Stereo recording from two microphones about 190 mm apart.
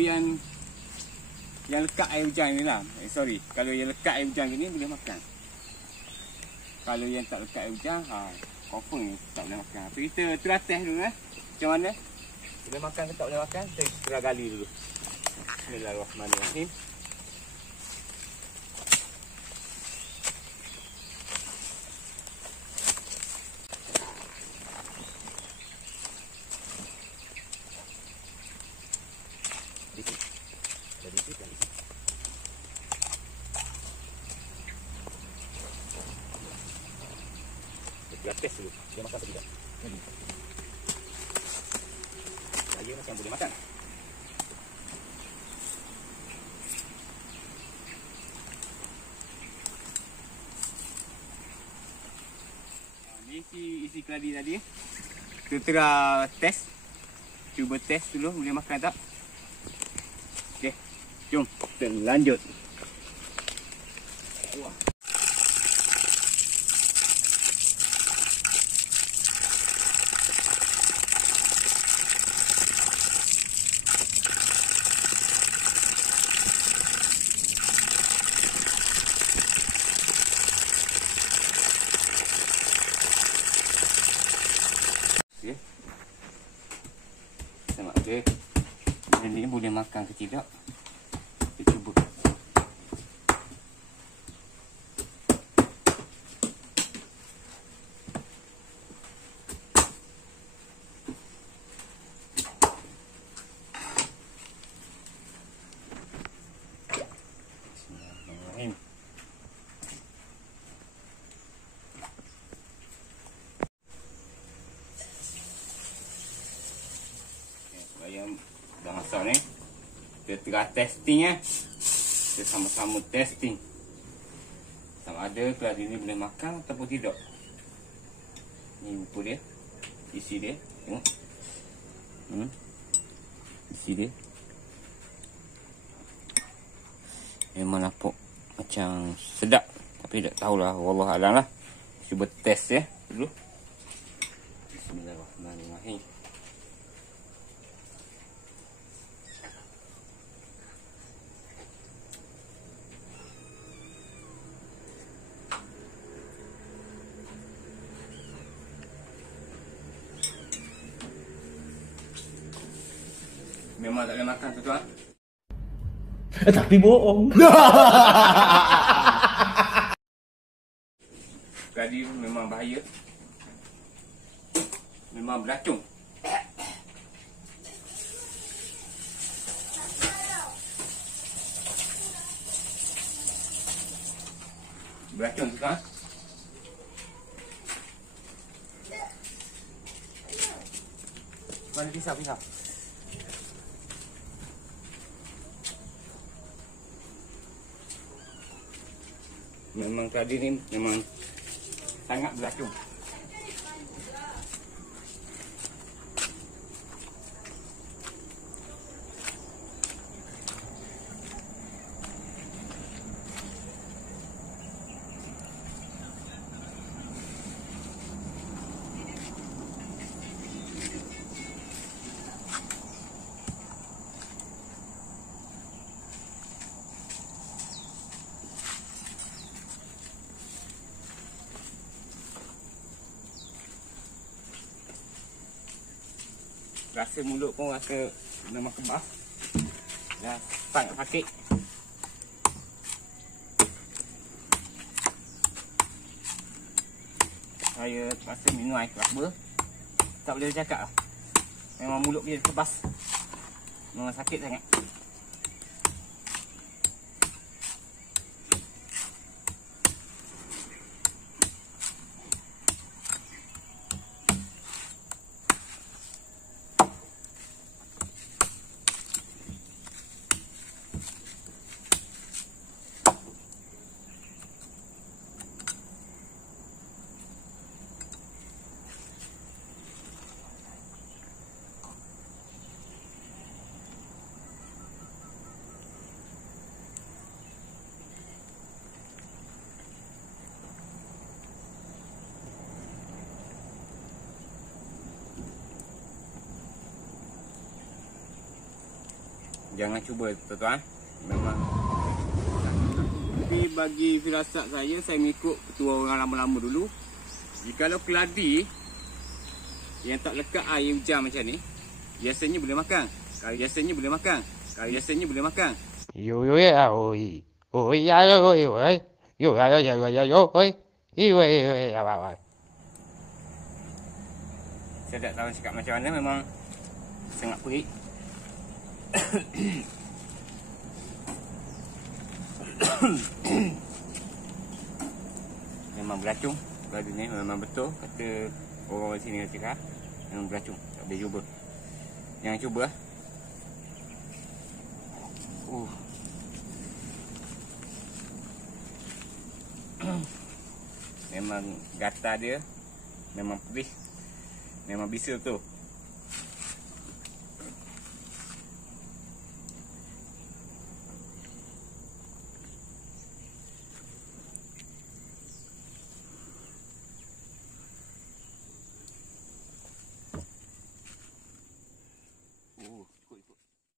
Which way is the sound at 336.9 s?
15° left (ahead or behind).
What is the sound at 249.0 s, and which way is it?
Chop, centre (ahead or behind).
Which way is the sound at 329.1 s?
Centre (ahead or behind).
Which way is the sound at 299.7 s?
15° left (ahead or behind).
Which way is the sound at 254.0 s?
Centre (ahead or behind).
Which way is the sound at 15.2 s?
10° left (ahead or behind).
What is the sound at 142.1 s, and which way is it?
Speech, 10° right (ahead or behind).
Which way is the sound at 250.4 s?
Centre (ahead or behind).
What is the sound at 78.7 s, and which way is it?
Gush, 20° left (ahead or behind).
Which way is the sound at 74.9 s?
30° left (ahead or behind).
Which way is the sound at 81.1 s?
25° left (ahead or behind).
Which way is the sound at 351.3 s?
5° left (ahead or behind).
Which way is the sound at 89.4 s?
30° left (ahead or behind).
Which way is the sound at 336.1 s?
5° left (ahead or behind).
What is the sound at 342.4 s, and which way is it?
Speech, 5° left (ahead or behind).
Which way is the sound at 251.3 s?
5° left (ahead or behind).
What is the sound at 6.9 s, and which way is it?
Speech, 25° left (ahead or behind).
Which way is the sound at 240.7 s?
20° left (ahead or behind).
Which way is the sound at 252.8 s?
Centre (ahead or behind).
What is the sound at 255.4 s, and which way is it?
Computer keyboard, centre (ahead or behind).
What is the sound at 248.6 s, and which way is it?
Speech, 10° left (ahead or behind).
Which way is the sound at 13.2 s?
5° left (ahead or behind).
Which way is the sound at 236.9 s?
15° left (ahead or behind).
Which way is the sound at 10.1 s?
20° left (ahead or behind).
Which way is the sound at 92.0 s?
10° left (ahead or behind).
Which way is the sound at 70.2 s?
30° left (ahead or behind).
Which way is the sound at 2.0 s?
20° left (ahead or behind).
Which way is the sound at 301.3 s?
Centre (ahead or behind).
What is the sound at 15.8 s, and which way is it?
Speech, 5° left (ahead or behind).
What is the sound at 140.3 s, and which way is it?
Speech, 25° right (ahead or behind).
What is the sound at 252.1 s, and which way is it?
Speech, centre (ahead or behind).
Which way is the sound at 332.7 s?
15° left (ahead or behind).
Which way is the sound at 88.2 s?
5° left (ahead or behind).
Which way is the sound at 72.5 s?
25° left (ahead or behind).